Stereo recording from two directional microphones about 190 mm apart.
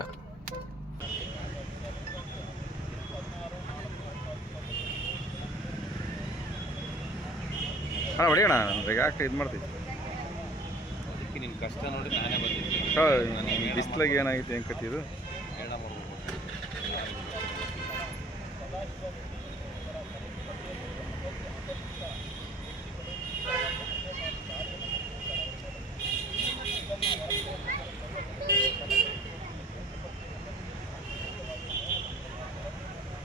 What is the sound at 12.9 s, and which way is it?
Speech, 15° left (ahead or behind).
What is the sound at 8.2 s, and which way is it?
Speech, 15° left (ahead or behind).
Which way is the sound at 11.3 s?
60° left (ahead or behind).